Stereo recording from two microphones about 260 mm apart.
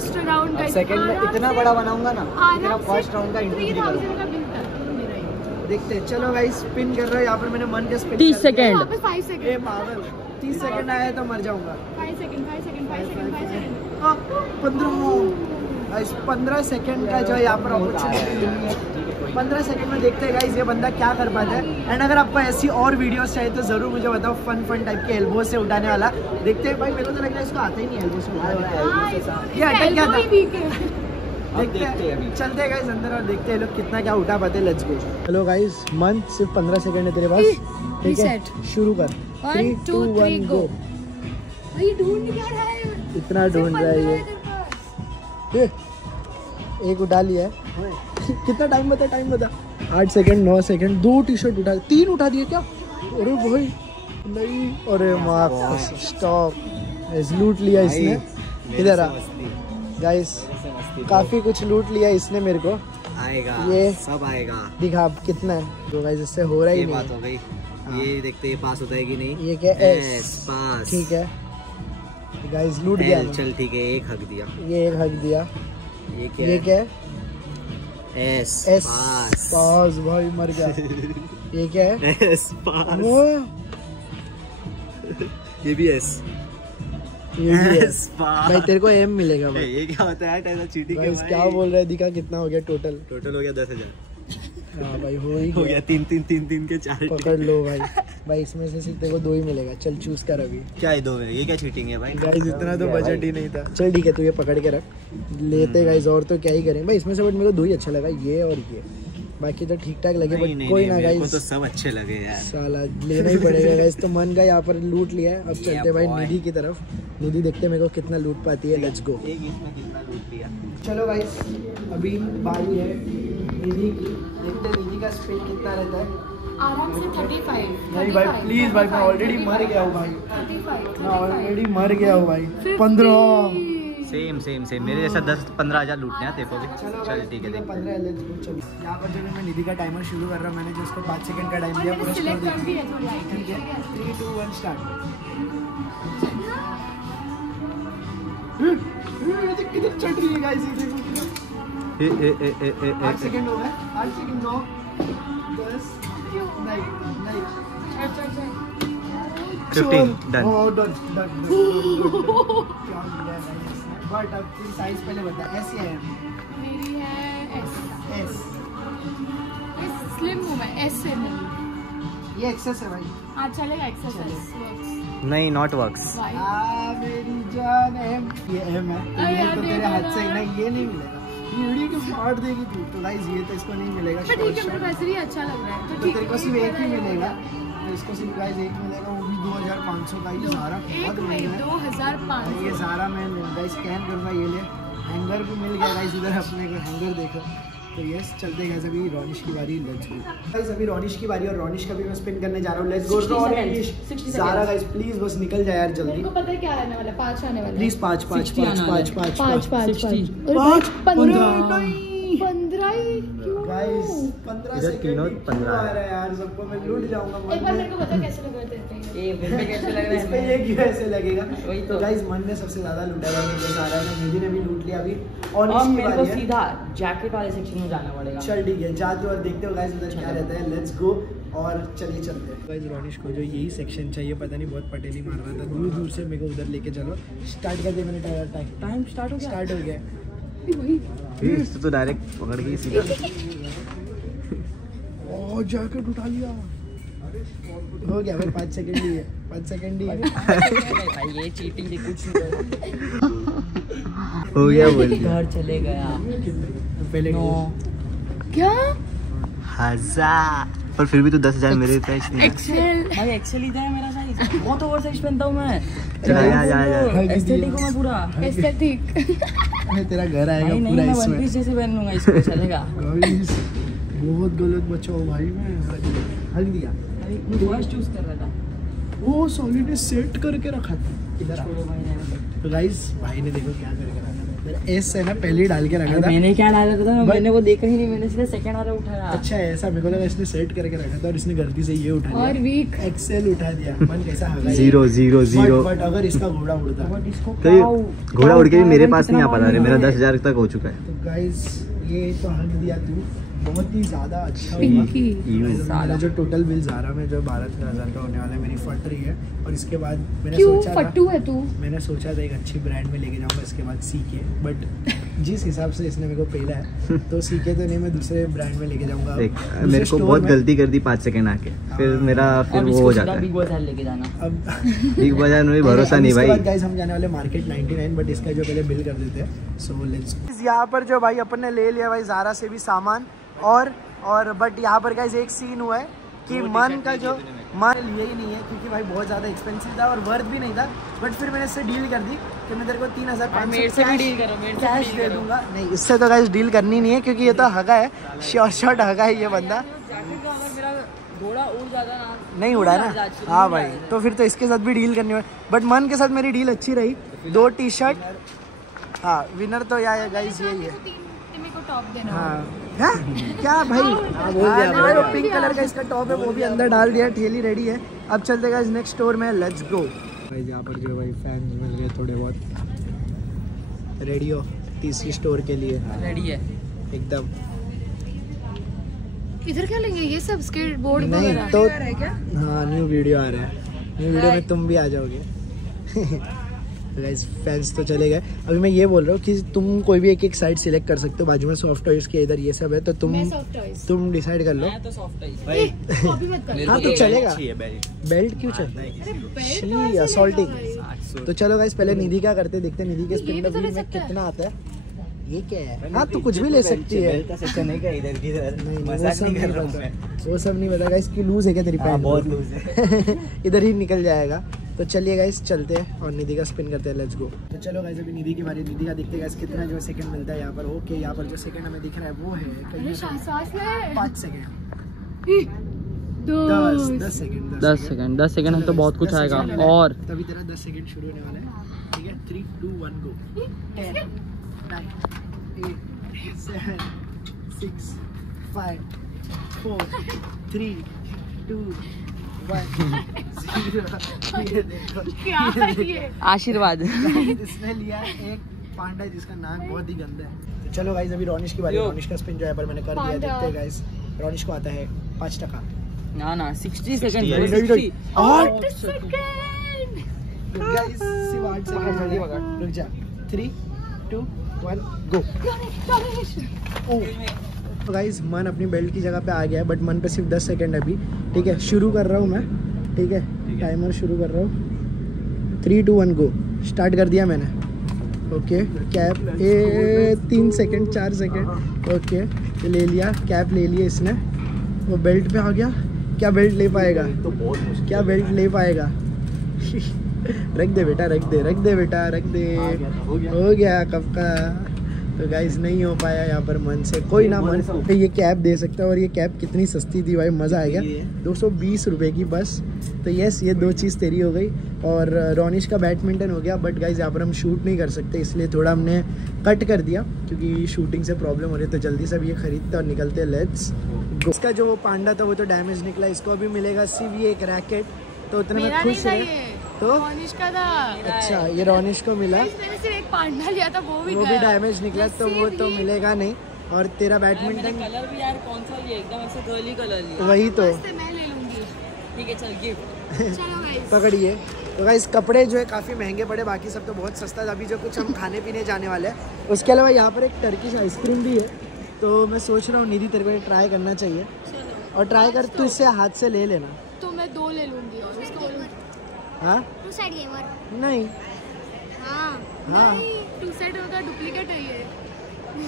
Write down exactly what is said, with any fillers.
Round second में इतना बड़ा बनाऊंगा ना, इतना फर्स्ट राउंड का इंट्री करूंगा। देखते हैं, चलो गाइस स्पिन कर रहा है यहाँ पर, मैंने मन के स्पिन तीस सेकंड पाँच सेकंड ए पागल तीस सेकंड आया तो मर जाऊंगा। पाँच सेकंड पाँच सेकंड पाँच सेकंड पाँच सेकंड पंद्रह गाइस पंद्रह सेकंड का जो है यहाँ पर अपॉर्चुनिटी मिली है। पंद्रह सेकंड में देखते हैं गाइस ये बंदा क्या कर पाता है। एंड अगर आपको ऐसी और वीडियोस चाहिए तो जरूर मुझे बताओ, फन फन टाइप के एल्बो से उठाने वाला। देखते हैं भाई, मेरे को तो लग रहा है इसको आता ही नहीं एल्बो से उठाने, ये अटक गया था। देखते हैं, चलते हैं गाइस अंदर और देखते हैं लोग कितना क्या उठा पाते हैं। Let's go. Hello guys, month सिर्फ पंद्रह सेकंड है तेरे पास, ठीक है? शुरू कर। Three to one go. भाई ढूंढ क्या रहा है? इतना ढूंढ रहा है ये। एक उठा लिया है। कितना टाइम बता? टाइम बता। आठ सेकंड, नौ सेकंड, दो टी शर्ट उठा, तीन उठा दिए क्या? अरे भाई नहीं, अरे माफ, स्टॉप। लूट लिया इसने। इधर आ गाइस, काफी कुछ लूट लिया इसने मेरे को। आएगा ये सब आएगा, दिखा कितना है। तो गाइस इससे हो रहा ही नहीं। बात हो गई। ये देखते हैं पास होता है कि नहीं। ये क्या एस पास, ठीक है गाइस, लूट गया। चल ठीक है, एक हक दिया, ये एक हक दिया। ये क्या ये क्या है? एस एस पास पास, भाई मर गया। ये क्या है? एस पास। ये भी एस, ये भी एस पास। भाई तेरे को एम मिलेगा भाई। ये क्या होता है? ऐसा चीटिंग है भाई। क्या बोल रहा है? दिखा कितना हो गया टोटल। टोटल हो गया दस हजार। हाँ भाई हो ही हो गया। तीन तीन तीन तीन के चार पकड़ लो भाई। भाई इसमें से सिर्फ तेरे को दो ही मिलेगा। चल चूज कर अभी। क्या है दो है? ये क्या चीटिंग है भाई? गाइस इतना तो बजट ही नहीं था। चल ठीक है, तू ये पकड़ के रख, लेते गाइस। और तो क्या ही करेंगे भाई इसमें से, बट मेरे को दो ही अच्छा लगा, ये और ये। बाकी तो ठीक ठाक लगे, बट कोई ना गाइस, तो सब अच्छे लगे यार। साला लेना ही पड़ेगा गाइस। तो मन का यहाँ पर लूट लिया है। अब चलते भाई निधि की तरफ। निधि देखते मेरे को कितना लूट पाती है। Let's go. एक इसमें कितना लूट लिया। चलो गाइस अभी बारी है निधि की। देखते हैं निधि का स्पिन कितना रहता है। आराम से पैंतीस। नहीं भाई प्लीज भाई, मैं ऑलरेडी मर गया हूँ भाई। पैंतीस मैं ऑलरेडी मर गया हूँ भाई। पंद्रह सेम सेम सेम मेरे जैसा दस पंद्रह हजार लूटने हैं देखो भी। चल ठीक है, पंद्रह। यहाँ पर जो मैं निधि का टाइमर शुरू कर रहा हूँ, मैंने जिसको पाँच सेकंड का टाइम दिया। पूरा ठीक है, थ्री टू वन स्टार्ट। किधर चढ़ रही है गाइस? आठ सेकंड हो गए। आठ सेकंड, नौ, दस, नहीं नहीं, फिफ्टीन डन। Done done. क्या मिला गाइस? बट अब फिर साइज पहले बता। ऐसी है मेरी है एस एस एस स्लिम हूं मैं। एस से नहीं, ये एक्सेस है भाई। हां चलेगा, एक्सेस है। नहीं नॉट वर्क्स। आ मेरी जान एम, ये एम है। तो ये तो तेरे हाथ से नहीं, ये नहीं मिलेगा। वीडियो को फाड़ देगी तू। तो गाइस ये तो इसको नहीं मिलेगा। ठीक है, मेरे वैसे भी अच्छा लग रहा है। तो तेरे को सिर्फ एक ही मिलेगा। तो इसको सिर्फ गाइस एक मिलेगा, वो भी दो हजार पाँच सौ का। ये सारा बहुत महंगा है। दो हजार पाँच सौ। ये सारा मैं गाइस स्कैन करूंगा। ये ले, हैंगर भी मिल गया गाइस। इधर अपने को हैंगर देखो। तो यस चलते गाइस, अभी रोनिश की बारी। लेट्स गो गाइस, अभी रोनिश की बारी और रोनिश का भी मैं स्पिन करने जा रहा हूं। Let's go Ronish. Zaara guys please बस निकल जाए यार जल्दी। मेरे को पता है क्या आने वाला है। पाँच आने वाला है। प्लीज पाँच पाँच पाँच पाँच पाँच पाँच पाँच पंद्रह पंद्रह गाइस। पंद्रह सेकंड पंद्रह आ रहा है यार। सबको मैं लूट जाऊंगा। एक बार मेरे को बता कैसे लग रहा है? ये फिर कैसे लग रहा है? इस पे ये क्यों ऐसे लगेगा? वही तो गाइस, मन ने सबसे ज्यादा लूटा है। मेरे सारा ने, निधि ने भी लूट लिया अभी। और मेरे को सीधा जैकेट वाले सेक्शन में जाना पड़ेगा। चल ठीक है, जाते और देखते हो गाइस उधर क्या रहता है। लेट्स गो और चलिए चलते हैं गाइस। रोनिश को जो यही सेक्शन चाहिए, पता नहीं बहुत पटेली मार रहा था दूर दूर से। मेरे को उधर लेके चलो। स्टार्ट कर दे। मैंने टाइम टाइम स्टार्ट हो गया। स्टार्ट हो गया तो तो डायरेक्ट पकड़ के सीधा। ओह जैकेट उठा लिया। हो गया भाई। पाँच सेकंड ही है। पाँच सेकंड ही है भाई। ये चीटिंग की कुछ नहीं हो गया। बोल घर चले गया पहले। क्या हजार? पर फिर भी तो दस हजार मेरे साइज नहीं। एक्सेल भाई, एक्सेल ही है मेरा साइज। बहुत ओवर साइज पहनता हूं मैं। जा जा जा एस्थेटिक हूं मैं पूरा। एस्थेटिक तेरा घर आएगा पूरा इसमें। वन पीस जैसे पहन लूंगा, इसको चलेगा। बहुत गलत बच्चा हूं भाई मैं। हल दिया। मैं चूज कर रहा था। वो सॉलिड ने सेट करके रखा था। इधर तो गाइस भाई ने देखो क्या करेगा। एस है ना पहले ही डाल के रखा था। मैंने क्या डाला था मैंने वो देखा ही नहीं, मैंने सीधा सेकंड वाला उठाया। अच्छा ऐसा मेरे को लगा इसने सेट करके रखा था और इसने गलती से ये उठा लिया और वीक एक्सेल उठा दिया। मन कैसा होगा जीरो जीरो जीरो। बट अगर इसका घोड़ा उड़ता तो घोड़ा उड़ के भी मेरे पास नहीं आ पा रहा है, मेरा दस हजार तक हो चुका है। तो गाइस ये तो हक दिया तू, बहुत ही ज्यादा अच्छा हुआ। जो टोटल बिल ज़ारा में जो बारह तेरह हज़ार का होने वाला है मेरी फट रही है। और इसके बाद मैंने सोचा फट्टू है तू मैंने सोचा था एक अच्छी ब्रांड में लेके जाऊंगा इसके बाद सीके, बट जिस हिसाब से इसने मेरे को पहला है तो सीके तो नहीं, मैं दूसरे ब्रांड में लेके जाऊंगा। मेरे को बहुत गलती कर दी पाँच सेकंड आके, फिर मेरा फिर वो हो जाता है। बिग बाजार लेके जाना अब बिग बाजार में भरोसा नहीं भाई। गाइस हम जाने वाले मार्केट नाइनटी नाइन, बट इसका जो पहले बिल कर देते हैं। सो लेट्स यहाँ पर जो भाई अपन ने ले लिया भाई ज़ारा से भी सामान और और बट यहाँ पर गाइस एक सीन हुआ है कि मन का जो मन लिया ही नहीं है क्योंकि भाई बहुत ज़्यादा एक्सपेंसिव था और वर्थ भी नहीं था। बट फिर मैंने इससे डील कर दी कि मैं तेरे को तीन हज़ार पाँच सौ कैश दे दूंगा। नहीं इससे तो गाइस डील करनी नहीं है क्योंकि ये तो हगा है, शॉर्ट शॉर्ट हगा है ये बंदा। घोड़ा उड़ जाता ना, नहीं उड़ा ना। हाँ भाई तो फिर तो इसके साथ भी डील करनी है। बट मन के साथ मेरी डील अच्छी रही। दो टी शर्ट, हाँ विनर तो यार गाइस यही है। टॉप देना हाँ क्या भाई हाँ, बोल दिया भाई। वो पिंक कलर का इसका टॉप है वो भी अंदर डाल दिया, ठेली रेडी है। अब चलते गाइस नेक्स्ट स्टोर में, लेट्स गो। भाई यहाँ पर जो भाई फैंस मिल रहे थोड़े बहुत रेडी हो तीसरी स्टोर के लिए। रेडी है एकदम। इधर क्या लेंगे ये सब स्केट बोर्ड वगैरह तो हाँ न्यू वीडियो आ रहा है, न्यू वीडियो में तुम भी आ जाओगे। गाइस फैंस तो चले गए। अभी मैं ये बोल रहा हूँ कि तुम कोई भी एक एक साइड सिलेक्ट कर सकते हो। बाजू में सॉफ्ट टॉयज के इधर ये सब है तो तुम तुम डिसाइड कर लो। मैं तो सॉफ्ट टॉयज भाई हाँ तो चलेगा। बेल्ट क्यों चलता है असॉल्टिंग। तो चलो गाइस पहले निधि क्या करते देखते हैं निधि के स्पिन द व्हील में कितना आता है। ये क्या है हाँ तो कुछ भी ले सकती है। वो सब नहीं पता गाइस कि लूज है क्या तेरी पैंट, बहुत लूज है इधर ही निकल जाएगा। तो चलिए गाइस चलते हैं और निधि का स्पिन करते हैं, लेट्स गो। तो चलो गाइस अभी निधि की बारी। निधि का देखते गाइस कितना जो सेकंड मिलता है यहाँ पर। ओके यहाँ पर जो सेकंड हमें दिख रहा है वो है पाँच सेकंड दस दस सेकंड दस सेकंड दस सेकंड तो बहुत कुछ आएगा। और तभी तेरा दस सेकंड शुरू होने वाला है। ठीक है three to one go. Ten nine eight seven six five four three to आशीर्वाद। इसने लिया एक पांडा जिसका नाक बहुत ही गंदा है। तो चलो गाइस अभी रोनिश की बारी। रोनिश का स्पिन जो है पर मैंने कर दिया। देखते हैं गाइस रोनिश को आता है पाँच टका ना ना सिक्सटी सेकंड आठ सेकंड गाइस सिर्फ आठ सेकंड। रुक जा थ्री टू वन गो। तो गाइस मन अपनी बेल्ट की जगह पे आ गया है बट मन पे सिर्फ दस सेकंड अभी। ठीक है शुरू कर रहा हूँ मैं। ठीक है टाइमर शुरू कर रहा हूँ। Three to one go. Start कर दिया मैंने। ओके कैप ए तीन सेकंड चार सेकंड ओके ले लिया। कैप ले लिया इसने। वो बेल्ट पे आ गया। क्या बेल्ट ले पाएगा तो बहुत क्या बेल्ट ले पाएगा रख दे बेटा रख दे रख दे बेटा रख दे। हो गया, हो गया कब का। तो गाइस नहीं हो पाया यहाँ पर मन से। कोई ना मन तो ये कैप दे सकता है। और ये कैप कितनी सस्ती थी भाई, मज़ा आ गया। दो सौ बीस रुपये की बस। तो यस ये दो चीज़ तेरी हो गई। और रोनिश का बैडमिंटन हो गया। बट गाइस यहाँ पर हम शूट नहीं कर सकते इसलिए थोड़ा हमने कट कर दिया क्योंकि शूटिंग से प्रॉब्लम हो रही है। तो जल्दी से अब ये खरीदते और निकलते। Let's go. इसका जो पांडा था वो तो डैमेज निकला। इसको अभी मिलेगा सिर्फ ये एक रैकेट। तो उतने में खुश है। तो रोनिश का था। अच्छा ये रोनिश को मिला। मैंने सिर्फ एक पांडा लिया था वो भी वो भी डैमेज निकला तो वो तो मिलेगा नहीं। और तेरा बैडमिंटन कलर भी यार कौन सा लिया एकदम ऐसे गर्ली कलर लिया। वही तो मैं ले लूंगी। ठीक है चल गिफ्ट चलो गाइस पकड़िए। तो गाइस कपड़े जो है काफ़ी महंगे पड़े, बाकी सब तो बहुत सस्ता था। अभी जो कुछ हम खाने पीने जाने वाले हैं उसके अलावा यहाँ पर एक टर्किश आइसक्रीम भी है। तो मैं सोच रहा हूँ निधि तेरे को ट्राई करना चाहिए। और ट्राई कर तू इससे हाथ से ले लेना। तो मैं दो ले लूँगी और उसको हाँ टू साइड गेमर नहीं हाँ हाँ टू साइड होता डुप्लीकेट है ये।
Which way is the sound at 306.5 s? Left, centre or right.
Centre.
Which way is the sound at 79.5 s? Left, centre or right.
Left.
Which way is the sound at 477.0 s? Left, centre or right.
Centre.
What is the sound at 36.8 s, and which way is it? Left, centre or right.
Speech, centre.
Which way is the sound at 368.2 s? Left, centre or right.
Centre.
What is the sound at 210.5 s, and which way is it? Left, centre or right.
A woman's voice, centre.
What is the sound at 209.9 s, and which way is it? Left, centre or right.
A woman's voice, centre.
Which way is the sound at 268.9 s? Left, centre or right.
Left.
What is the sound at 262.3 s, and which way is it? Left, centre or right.
A woman's voice, left.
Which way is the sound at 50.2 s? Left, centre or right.
Centre.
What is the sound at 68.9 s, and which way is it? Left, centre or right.
Speech, centre.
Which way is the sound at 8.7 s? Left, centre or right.
Centre.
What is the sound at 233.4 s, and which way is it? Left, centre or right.
Speech, centre.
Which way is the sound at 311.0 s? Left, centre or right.
Left.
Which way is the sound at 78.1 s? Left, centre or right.
Centre.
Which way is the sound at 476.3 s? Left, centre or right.
Centre.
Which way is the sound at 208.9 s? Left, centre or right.
Centre.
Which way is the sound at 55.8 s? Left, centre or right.
Centre.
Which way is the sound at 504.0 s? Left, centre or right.
Centre.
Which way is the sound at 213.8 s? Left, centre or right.
Centre.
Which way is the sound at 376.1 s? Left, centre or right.
Centre.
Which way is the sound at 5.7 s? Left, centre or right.
Centre.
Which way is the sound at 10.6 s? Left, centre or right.
Centre.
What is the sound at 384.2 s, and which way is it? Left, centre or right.
Speech, left.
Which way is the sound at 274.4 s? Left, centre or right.
Centre.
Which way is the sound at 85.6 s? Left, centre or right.
Centre.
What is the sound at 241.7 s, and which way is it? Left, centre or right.
Speech, centre.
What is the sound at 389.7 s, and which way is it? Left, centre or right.
Speech, centre.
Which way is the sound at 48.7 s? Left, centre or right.
Left.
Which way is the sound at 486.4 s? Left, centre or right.
Centre.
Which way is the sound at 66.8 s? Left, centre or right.
Centre.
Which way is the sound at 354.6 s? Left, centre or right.
Centre.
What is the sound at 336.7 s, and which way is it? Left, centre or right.
A man's voice, centre.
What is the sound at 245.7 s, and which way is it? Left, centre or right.
Speech, centre.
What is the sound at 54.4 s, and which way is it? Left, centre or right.
Speech, centre.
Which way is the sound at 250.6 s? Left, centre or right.
Left.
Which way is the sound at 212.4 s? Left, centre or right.
Left.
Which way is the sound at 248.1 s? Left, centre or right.
Centre.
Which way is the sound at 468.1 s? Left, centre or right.
Centre.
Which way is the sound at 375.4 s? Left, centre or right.
Left.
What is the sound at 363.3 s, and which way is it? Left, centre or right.
A man's voice, centre.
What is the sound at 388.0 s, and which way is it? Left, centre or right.
Speech, centre.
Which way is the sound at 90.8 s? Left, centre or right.
Centre.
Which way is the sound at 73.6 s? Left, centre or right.
Centre.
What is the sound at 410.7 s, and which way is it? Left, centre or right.
Speech, left.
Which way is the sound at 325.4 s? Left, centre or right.
Centre.